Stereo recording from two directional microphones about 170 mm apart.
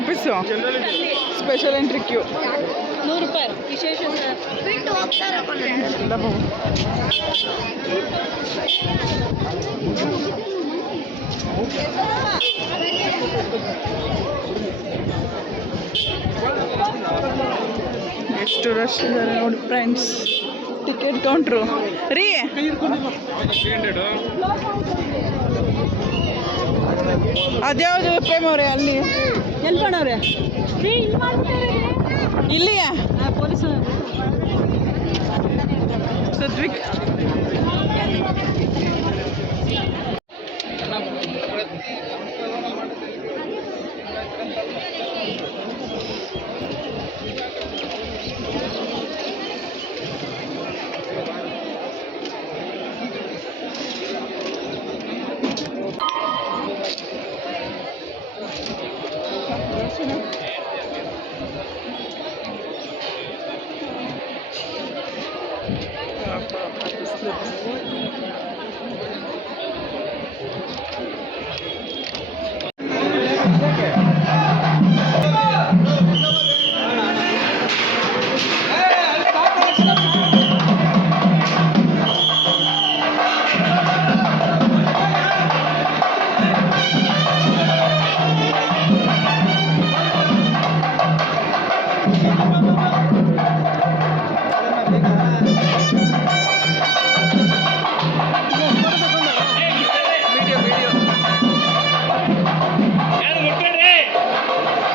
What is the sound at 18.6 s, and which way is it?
Speech, 15° left (ahead or behind).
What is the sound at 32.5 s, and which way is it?
Speech, 25° left (ahead or behind).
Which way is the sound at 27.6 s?
20° left (ahead or behind).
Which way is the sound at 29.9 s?
35° right (ahead or behind).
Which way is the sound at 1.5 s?
25° left (ahead or behind).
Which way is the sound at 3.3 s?
55° left (ahead or behind).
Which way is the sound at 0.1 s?
5° left (ahead or behind).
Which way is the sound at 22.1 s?
15° left (ahead or behind).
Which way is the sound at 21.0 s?
30° left (ahead or behind).